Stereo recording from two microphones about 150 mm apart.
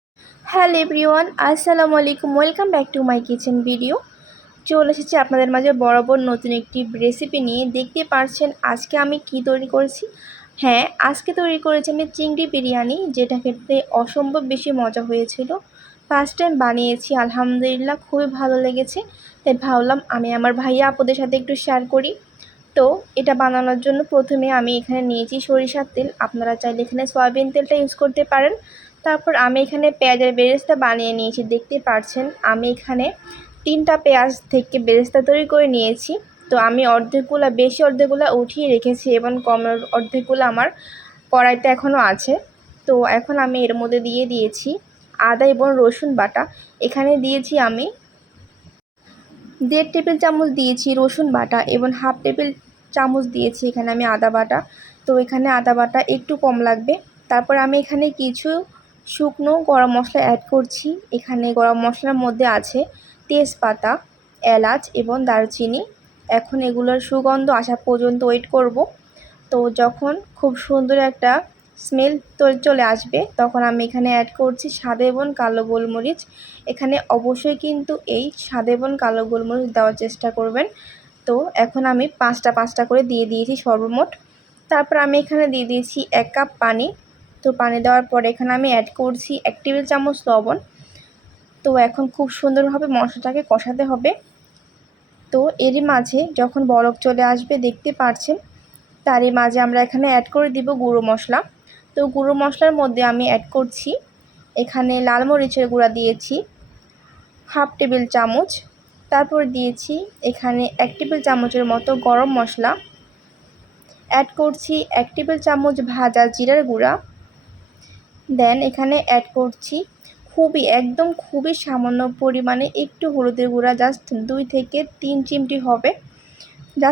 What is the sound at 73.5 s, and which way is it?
Speech, 10° right (ahead or behind).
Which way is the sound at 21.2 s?
20° right (ahead or behind).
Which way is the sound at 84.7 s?
15° right (ahead or behind).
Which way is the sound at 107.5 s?
20° right (ahead or behind).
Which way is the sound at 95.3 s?
25° right (ahead or behind).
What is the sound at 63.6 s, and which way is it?
A woman's voice, 15° right (ahead or behind).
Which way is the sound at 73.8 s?
20° right (ahead or behind).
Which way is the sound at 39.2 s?
5° right (ahead or behind).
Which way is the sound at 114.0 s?
20° right (ahead or behind).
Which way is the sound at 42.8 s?
15° right (ahead or behind).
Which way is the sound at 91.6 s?
15° right (ahead or behind).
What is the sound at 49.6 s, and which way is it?
A woman's voice, 20° right (ahead or behind).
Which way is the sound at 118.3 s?
20° right (ahead or behind).